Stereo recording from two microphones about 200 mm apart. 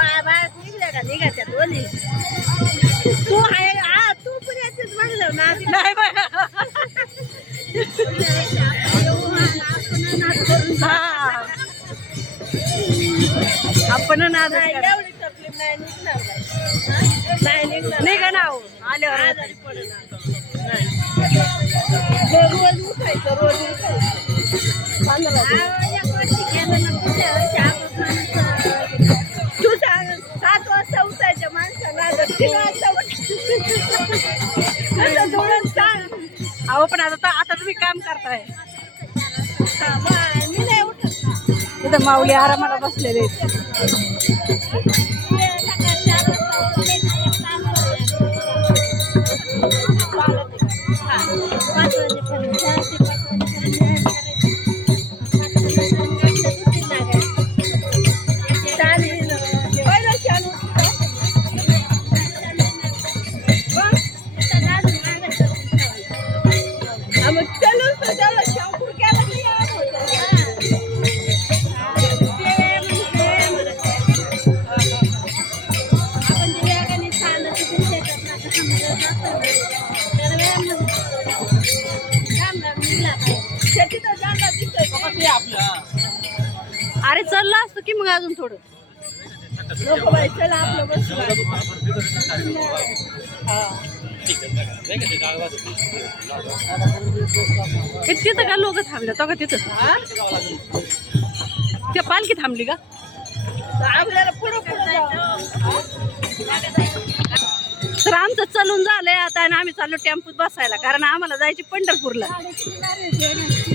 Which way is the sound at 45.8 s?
60° left (ahead or behind).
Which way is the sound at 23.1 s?
40° left (ahead or behind).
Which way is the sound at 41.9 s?
5° right (ahead or behind).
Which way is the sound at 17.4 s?
35° left (ahead or behind).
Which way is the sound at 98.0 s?
10° right (ahead or behind).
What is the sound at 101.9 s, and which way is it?
Speech, 10° right (ahead or behind).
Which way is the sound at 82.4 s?
55° left (ahead or behind).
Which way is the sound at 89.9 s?
45° left (ahead or behind).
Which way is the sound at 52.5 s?
30° left (ahead or behind).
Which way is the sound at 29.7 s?
30° left (ahead or behind).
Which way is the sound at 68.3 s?
55° left (ahead or behind).